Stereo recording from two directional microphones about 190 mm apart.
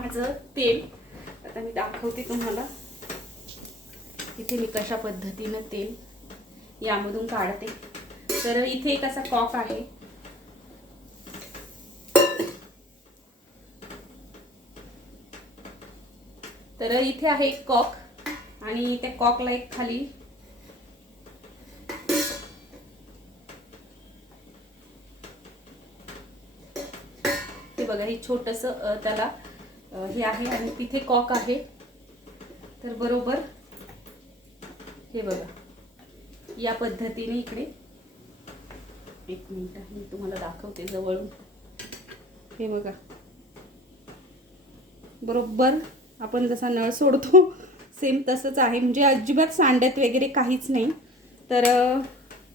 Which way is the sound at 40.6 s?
20° right (ahead or behind).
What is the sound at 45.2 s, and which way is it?
Speech, 50° right (ahead or behind).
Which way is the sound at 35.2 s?
20° right (ahead or behind).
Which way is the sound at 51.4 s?
Centre (ahead or behind).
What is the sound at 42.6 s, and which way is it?
Speech, 40° right (ahead or behind).